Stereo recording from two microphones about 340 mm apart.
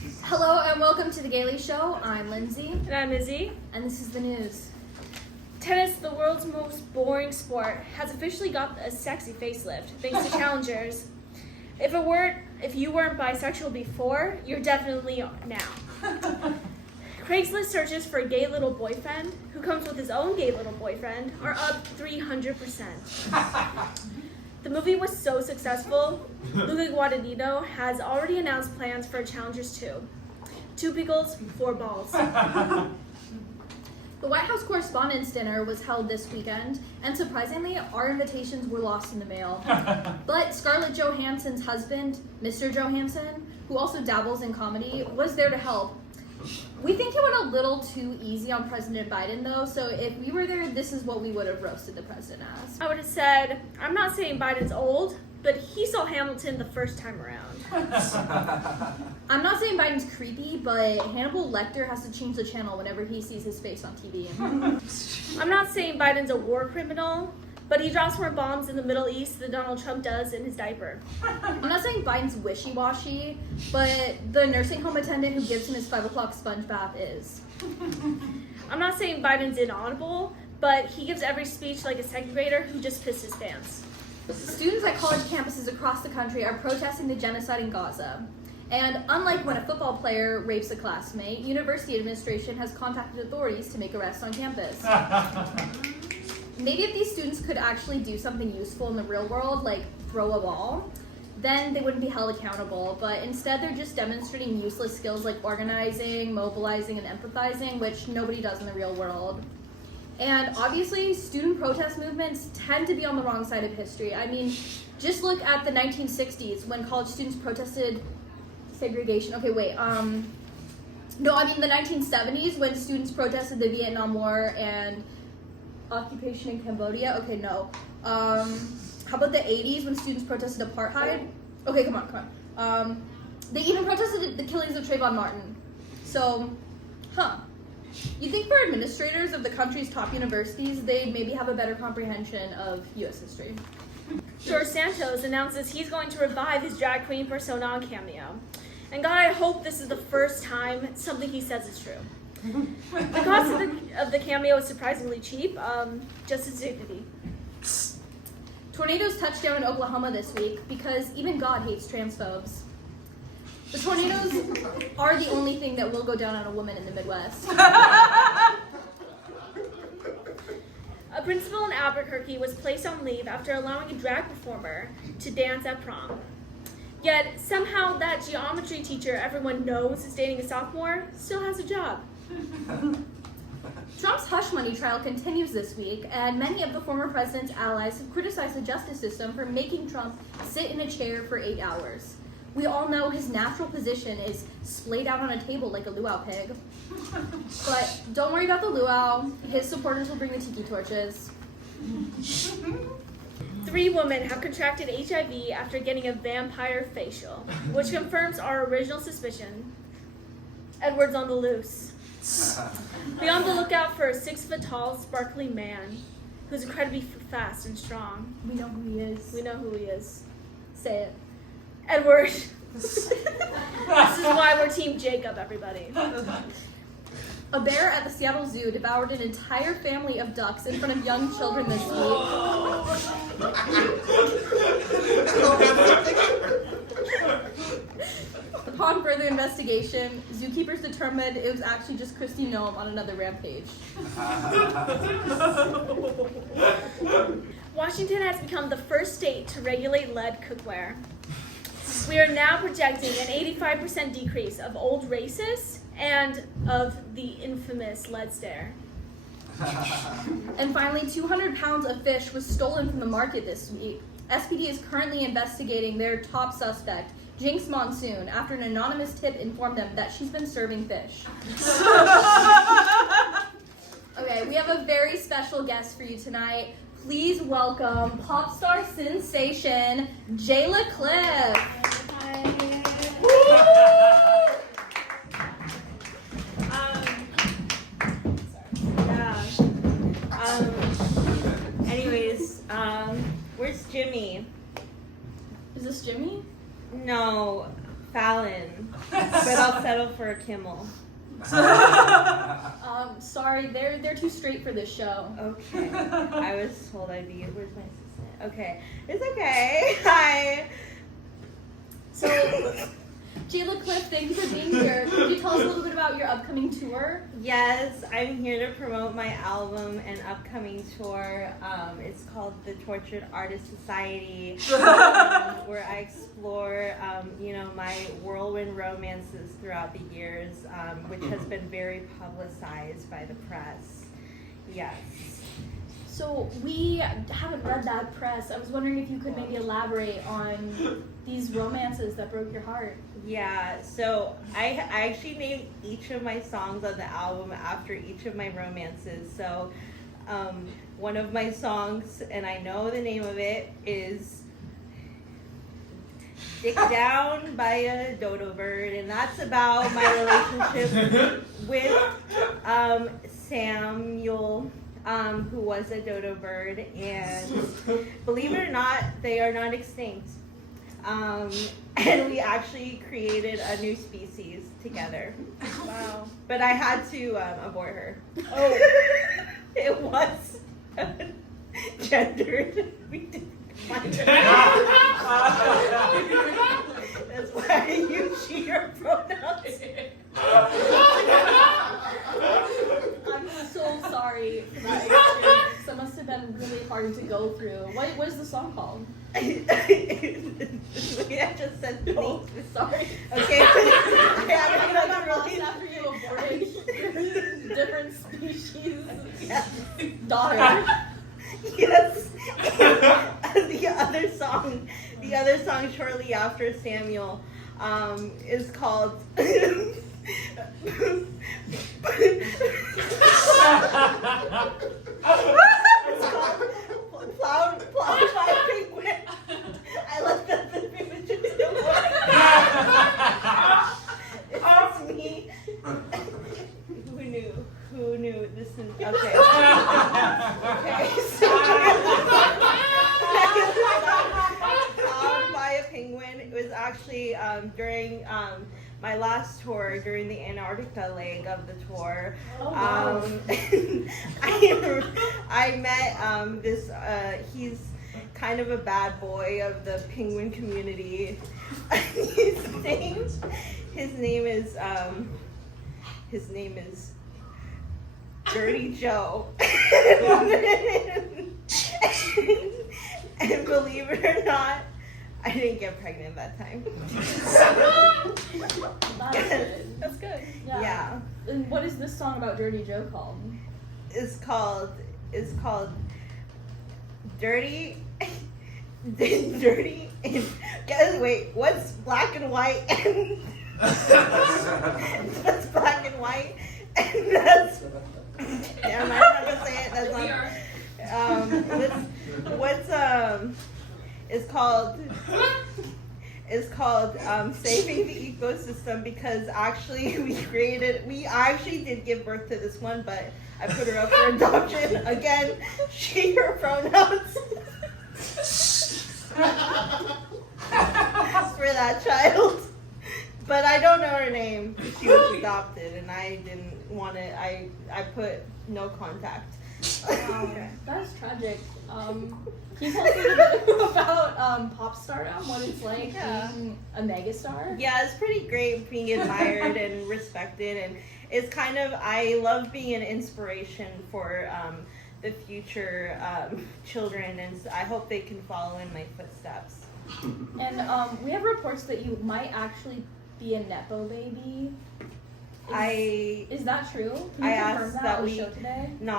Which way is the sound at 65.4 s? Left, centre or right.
Centre.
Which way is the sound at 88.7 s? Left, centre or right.
Centre.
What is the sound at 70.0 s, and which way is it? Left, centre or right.
A woman's voice, centre.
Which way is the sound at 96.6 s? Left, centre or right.
Centre.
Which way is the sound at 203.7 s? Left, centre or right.
Centre.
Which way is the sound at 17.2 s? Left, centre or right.
Centre.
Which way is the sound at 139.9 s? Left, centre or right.
Centre.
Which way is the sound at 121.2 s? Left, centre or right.
Centre.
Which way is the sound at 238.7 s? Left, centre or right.
Centre.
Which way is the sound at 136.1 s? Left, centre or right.
Centre.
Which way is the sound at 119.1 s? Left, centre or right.
Centre.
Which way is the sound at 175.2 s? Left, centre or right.
Centre.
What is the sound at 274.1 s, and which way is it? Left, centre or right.
A woman's voice, centre.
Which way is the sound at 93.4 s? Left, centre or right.
Centre.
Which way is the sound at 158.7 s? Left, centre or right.
Centre.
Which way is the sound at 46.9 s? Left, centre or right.
Centre.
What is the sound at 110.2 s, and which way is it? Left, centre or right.
A woman's voice, centre.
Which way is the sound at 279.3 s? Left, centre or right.
Centre.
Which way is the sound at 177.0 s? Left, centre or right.
Centre.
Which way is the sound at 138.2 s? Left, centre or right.
Centre.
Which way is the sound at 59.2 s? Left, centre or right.
Centre.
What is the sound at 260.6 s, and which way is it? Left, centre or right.
A woman's voice, centre.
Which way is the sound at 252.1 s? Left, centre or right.
Centre.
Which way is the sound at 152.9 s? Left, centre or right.
Centre.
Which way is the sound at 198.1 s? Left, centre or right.
Centre.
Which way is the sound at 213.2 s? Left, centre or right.
Centre.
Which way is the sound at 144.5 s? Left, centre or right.
Centre.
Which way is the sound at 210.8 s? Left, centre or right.
Centre.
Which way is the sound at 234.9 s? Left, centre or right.
Left.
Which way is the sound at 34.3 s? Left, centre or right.
Centre.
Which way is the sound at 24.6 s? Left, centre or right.
Centre.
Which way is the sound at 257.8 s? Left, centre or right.
Centre.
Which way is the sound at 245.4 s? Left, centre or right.
Centre.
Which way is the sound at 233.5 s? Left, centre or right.
Centre.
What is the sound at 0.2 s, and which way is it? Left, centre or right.
A woman's voice, centre.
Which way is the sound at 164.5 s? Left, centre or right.
Centre.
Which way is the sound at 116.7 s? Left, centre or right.
Centre.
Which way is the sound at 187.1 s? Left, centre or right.
Centre.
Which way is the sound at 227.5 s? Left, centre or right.
Centre.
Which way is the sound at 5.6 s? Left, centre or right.
Centre.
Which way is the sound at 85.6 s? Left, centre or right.
Centre.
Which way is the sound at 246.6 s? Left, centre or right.
Left.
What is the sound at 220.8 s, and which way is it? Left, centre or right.
A woman's voice, centre.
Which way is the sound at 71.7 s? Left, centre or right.
Centre.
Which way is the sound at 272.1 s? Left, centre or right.
Centre.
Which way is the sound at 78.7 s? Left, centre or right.
Centre.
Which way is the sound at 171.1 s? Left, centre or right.
Centre.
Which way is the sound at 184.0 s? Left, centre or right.
Centre.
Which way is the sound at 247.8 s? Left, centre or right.
Centre.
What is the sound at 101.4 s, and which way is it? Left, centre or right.
A woman's voice, centre.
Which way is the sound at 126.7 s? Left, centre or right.
Centre.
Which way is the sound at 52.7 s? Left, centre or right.
Centre.